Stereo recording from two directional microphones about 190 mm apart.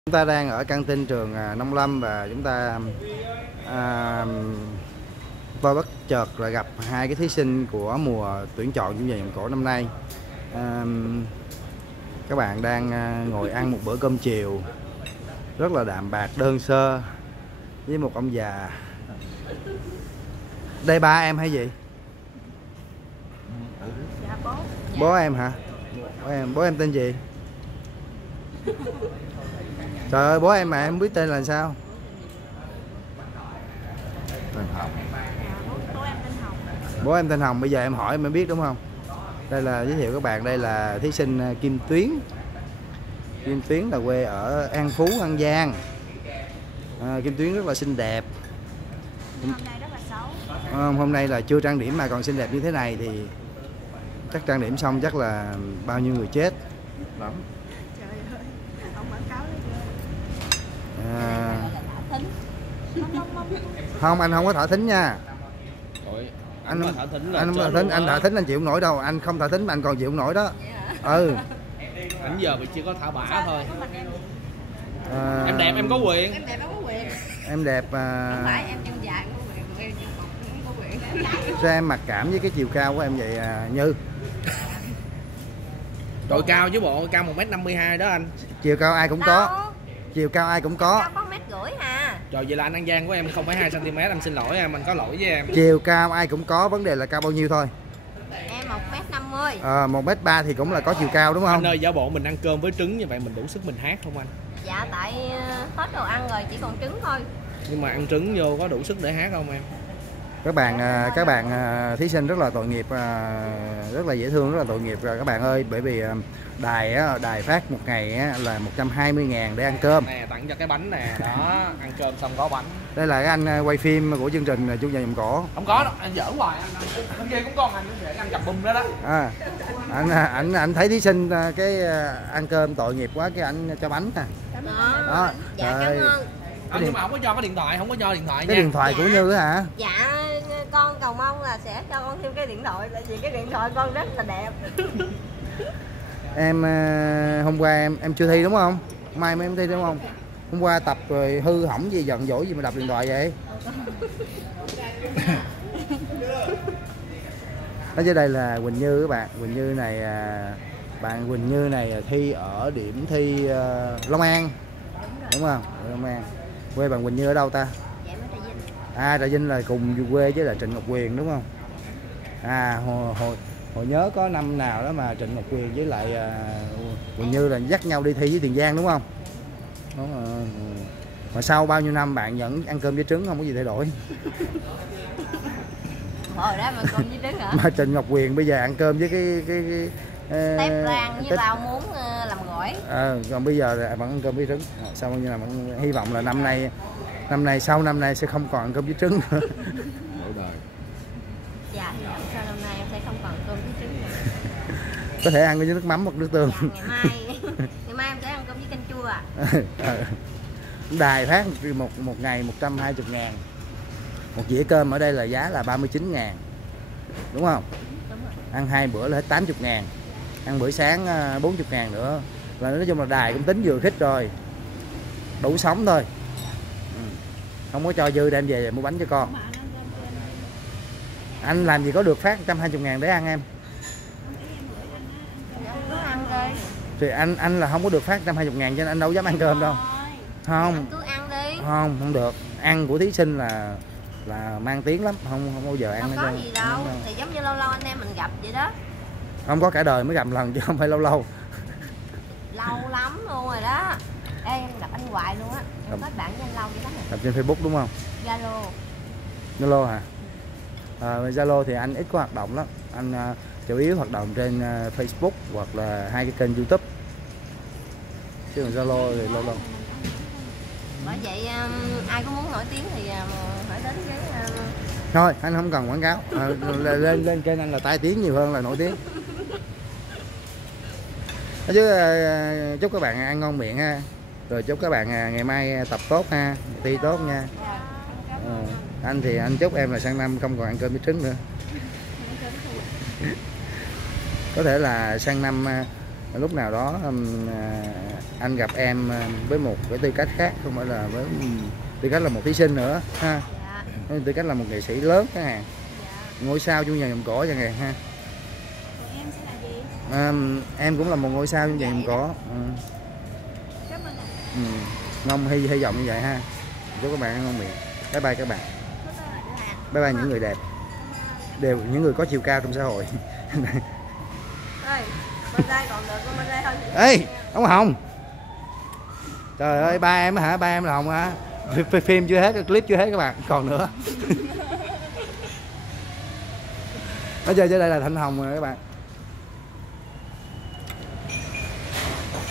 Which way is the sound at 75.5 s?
35° right (ahead or behind).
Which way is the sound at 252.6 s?
10° right (ahead or behind).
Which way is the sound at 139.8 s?
25° right (ahead or behind).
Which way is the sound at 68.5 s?
10° right (ahead or behind).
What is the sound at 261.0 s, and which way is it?
Speech, 15° right (ahead or behind).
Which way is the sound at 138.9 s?
25° right (ahead or behind).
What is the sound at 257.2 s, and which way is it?
Speech, 15° right (ahead or behind).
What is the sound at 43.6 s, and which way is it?
Speech, 5° right (ahead or behind).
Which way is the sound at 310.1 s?
15° right (ahead or behind).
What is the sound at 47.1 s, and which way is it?
Speech, 5° right (ahead or behind).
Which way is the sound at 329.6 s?
5° left (ahead or behind).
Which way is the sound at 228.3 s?
15° right (ahead or behind).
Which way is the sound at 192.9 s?
15° right (ahead or behind).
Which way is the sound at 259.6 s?
15° right (ahead or behind).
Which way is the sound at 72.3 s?
40° right (ahead or behind).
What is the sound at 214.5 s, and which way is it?
Speech, 20° right (ahead or behind).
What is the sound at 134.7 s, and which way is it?
Speech, 35° right (ahead or behind).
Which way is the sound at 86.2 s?
50° right (ahead or behind).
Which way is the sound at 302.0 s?
10° right (ahead or behind).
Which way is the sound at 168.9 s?
15° right (ahead or behind).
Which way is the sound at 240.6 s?
10° right (ahead or behind).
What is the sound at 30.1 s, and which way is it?
Speech, 5° right (ahead or behind).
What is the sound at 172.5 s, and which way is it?
Speech, 15° right (ahead or behind).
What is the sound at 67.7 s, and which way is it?
Speech, 10° right (ahead or behind).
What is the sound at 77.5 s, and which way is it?
Speech, 10° right (ahead or behind).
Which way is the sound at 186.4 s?
10° right (ahead or behind).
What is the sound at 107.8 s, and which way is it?
A man's voice, 45° right (ahead or behind).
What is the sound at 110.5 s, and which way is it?
Speech, 10° right (ahead or behind).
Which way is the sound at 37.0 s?
5° right (ahead or behind).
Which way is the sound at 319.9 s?
10° right (ahead or behind).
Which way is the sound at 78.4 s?
45° right (ahead or behind).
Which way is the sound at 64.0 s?
15° right (ahead or behind).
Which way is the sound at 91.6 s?
10° right (ahead or behind).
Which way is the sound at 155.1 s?
50° left (ahead or behind).